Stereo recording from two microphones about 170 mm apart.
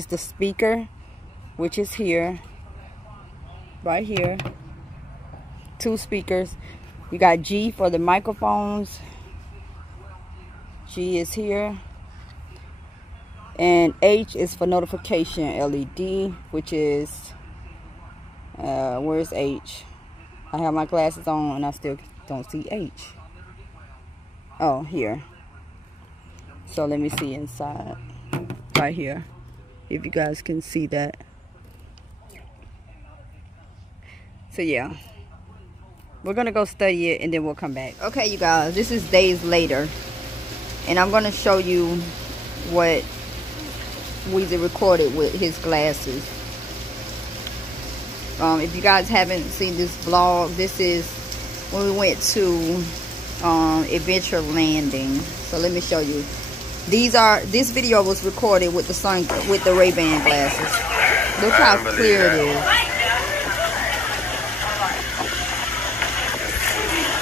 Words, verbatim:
The speaker, which is here, right here, two speakers. You got G for the microphones. G is here, and H is for notification L E D, which is uh, where's H? I have my glasses on and I still don't see H. Oh, here. So let me see inside, right here, if you guys can see that. So yeah, we're gonna go study it and then we'll come back. Okay, you guys, this is days later, and I'm gonna show you what Weezy recorded with his glasses. Um, if you guys haven't seen this vlog, this is when we went to um, Adventure Landing. So let me show you. These are this video was recorded with the sun with the Ray-Ban glasses. Look how clear it is.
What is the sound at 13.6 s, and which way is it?
Speech, 10° left (ahead or behind).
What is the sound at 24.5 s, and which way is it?
Speech, 15° left (ahead or behind).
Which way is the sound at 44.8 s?
20° left (ahead or behind).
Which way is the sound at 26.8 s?
10° left (ahead or behind).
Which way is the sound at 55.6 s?
25° left (ahead or behind).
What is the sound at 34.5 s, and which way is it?
Speech, centre (ahead or behind).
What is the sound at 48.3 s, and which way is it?
Speech, 10° left (ahead or behind).